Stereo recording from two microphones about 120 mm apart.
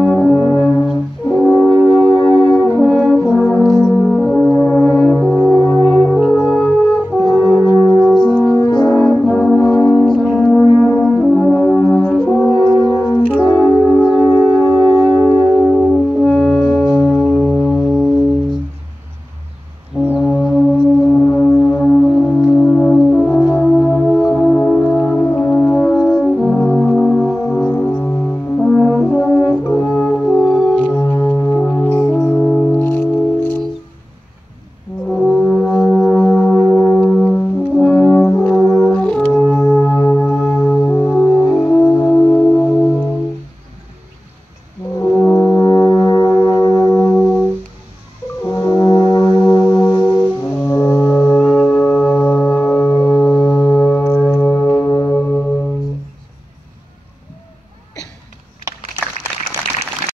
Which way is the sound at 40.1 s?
15° left (ahead or behind).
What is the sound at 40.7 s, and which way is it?
Music, 20° left (ahead or behind).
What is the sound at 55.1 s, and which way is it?
Music, 10° left (ahead or behind).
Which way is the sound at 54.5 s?
20° left (ahead or behind).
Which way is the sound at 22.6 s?
5° left (ahead or behind).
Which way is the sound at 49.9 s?
25° left (ahead or behind).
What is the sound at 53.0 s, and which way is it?
Music, 10° left (ahead or behind).